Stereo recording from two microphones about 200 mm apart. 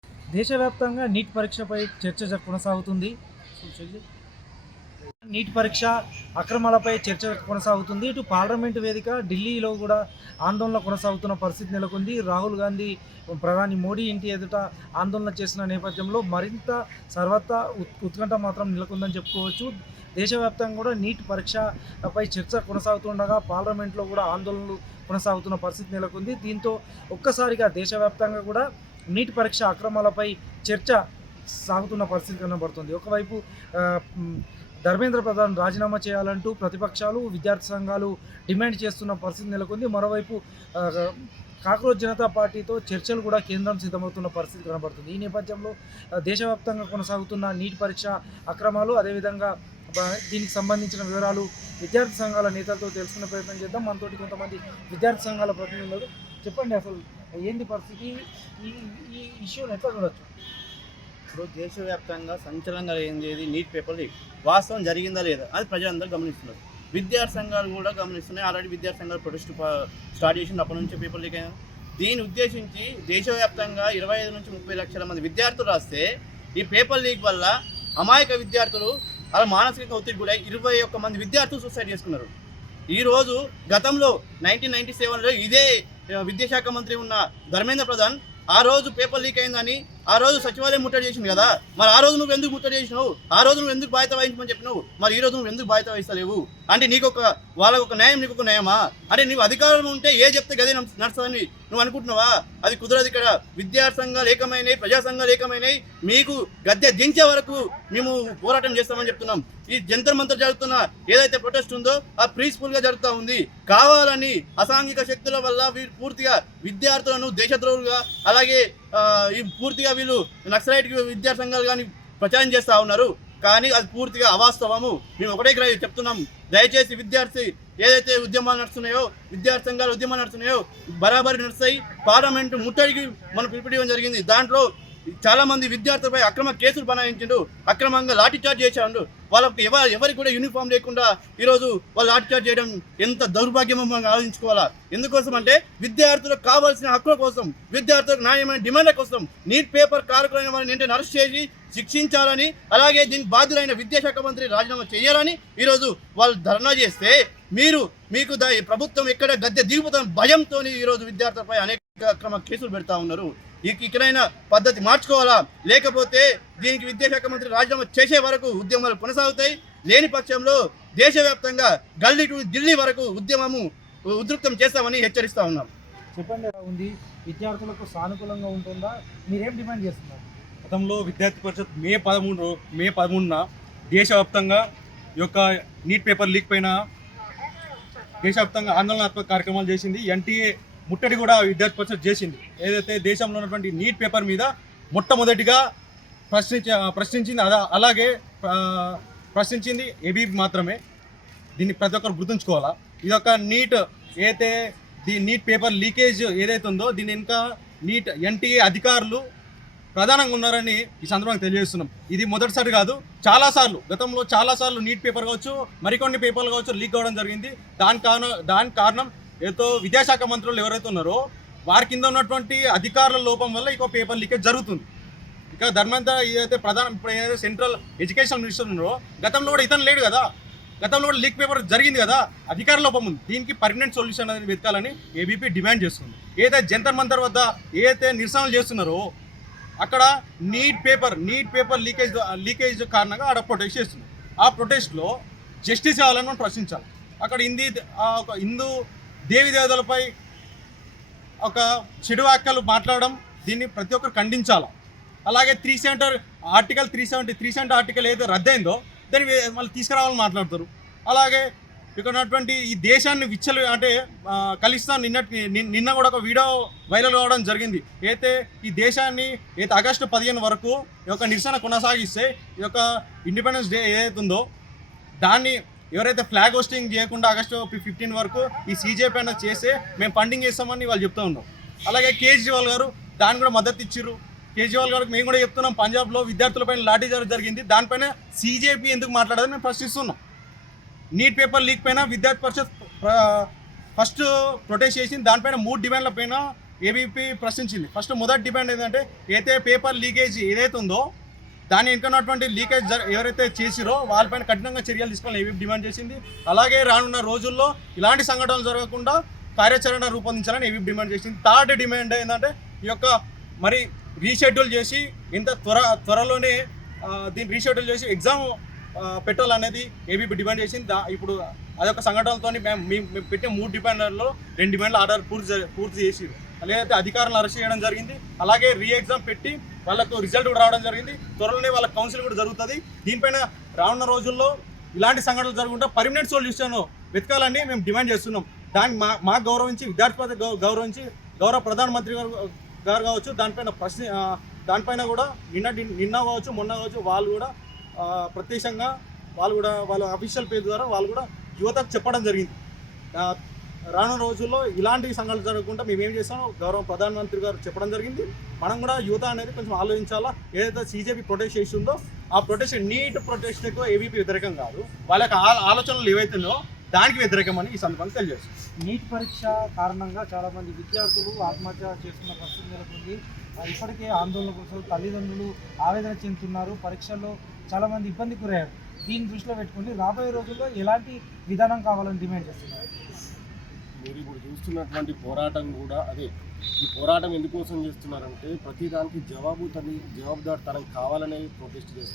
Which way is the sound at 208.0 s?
25° left (ahead or behind).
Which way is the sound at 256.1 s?
30° left (ahead or behind).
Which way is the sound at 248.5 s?
25° left (ahead or behind).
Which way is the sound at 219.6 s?
25° left (ahead or behind).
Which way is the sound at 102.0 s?
30° left (ahead or behind).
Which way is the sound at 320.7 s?
30° left (ahead or behind).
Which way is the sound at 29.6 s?
10° left (ahead or behind).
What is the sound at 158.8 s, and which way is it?
Speech, 25° left (ahead or behind).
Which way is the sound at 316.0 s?
30° left (ahead or behind).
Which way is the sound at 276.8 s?
25° left (ahead or behind).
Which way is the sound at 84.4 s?
30° left (ahead or behind).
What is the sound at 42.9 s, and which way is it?
Speech, 25° left (ahead or behind).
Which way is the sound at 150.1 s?
30° left (ahead or behind).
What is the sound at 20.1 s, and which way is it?
Speech, 25° left (ahead or behind).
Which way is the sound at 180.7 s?
35° left (ahead or behind).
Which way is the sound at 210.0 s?
25° left (ahead or behind).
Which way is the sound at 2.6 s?
30° left (ahead or behind).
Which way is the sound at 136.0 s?
10° left (ahead or behind).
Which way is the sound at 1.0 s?
30° left (ahead or behind).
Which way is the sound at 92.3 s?
30° left (ahead or behind).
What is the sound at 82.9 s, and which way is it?
A man's voice, 10° left (ahead or behind).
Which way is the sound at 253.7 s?
30° left (ahead or behind).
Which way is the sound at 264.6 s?
25° left (ahead or behind).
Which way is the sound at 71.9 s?
30° left (ahead or behind).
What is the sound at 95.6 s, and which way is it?
Speech, 10° left (ahead or behind).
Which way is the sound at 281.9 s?
25° left (ahead or behind).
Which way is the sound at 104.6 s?
30° left (ahead or behind).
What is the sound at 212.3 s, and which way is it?
Speech, 25° left (ahead or behind).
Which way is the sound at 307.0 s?
25° left (ahead or behind).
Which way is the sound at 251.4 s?
25° left (ahead or behind).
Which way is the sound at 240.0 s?
20° left (ahead or behind).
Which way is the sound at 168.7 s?
5° left (ahead or behind).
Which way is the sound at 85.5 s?
30° left (ahead or behind).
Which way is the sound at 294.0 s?
25° left (ahead or behind).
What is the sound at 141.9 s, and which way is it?
A man's voice, 30° left (ahead or behind).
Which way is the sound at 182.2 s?
25° left (ahead or behind).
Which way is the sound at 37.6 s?
25° left (ahead or behind).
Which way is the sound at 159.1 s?
5° left (ahead or behind).